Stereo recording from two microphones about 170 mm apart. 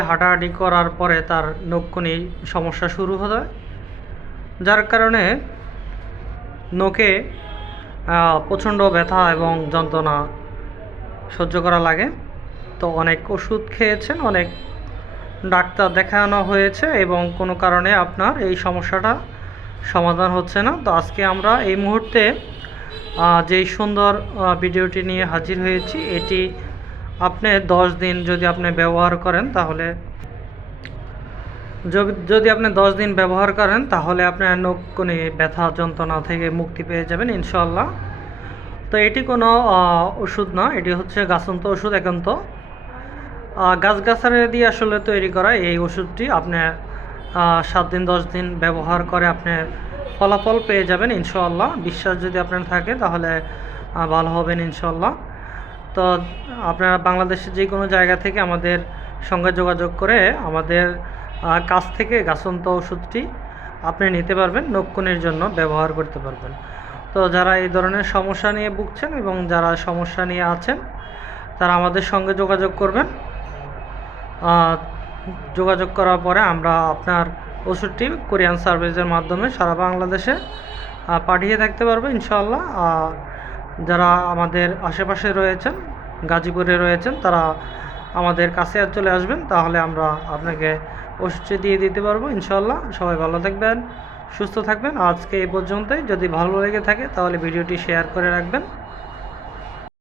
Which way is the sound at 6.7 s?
15° left (ahead or behind).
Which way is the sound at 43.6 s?
15° left (ahead or behind).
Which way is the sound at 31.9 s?
15° left (ahead or behind).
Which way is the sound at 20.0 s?
15° left (ahead or behind).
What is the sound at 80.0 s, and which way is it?
A woman's voice, 15° left (ahead or behind).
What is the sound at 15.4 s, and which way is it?
Speech, 20° left (ahead or behind).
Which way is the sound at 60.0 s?
15° left (ahead or behind).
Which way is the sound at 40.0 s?
15° left (ahead or behind).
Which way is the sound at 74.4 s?
20° left (ahead or behind).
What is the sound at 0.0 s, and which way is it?
Speech, 20° left (ahead or behind).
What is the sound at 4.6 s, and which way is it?
Speech, 20° left (ahead or behind).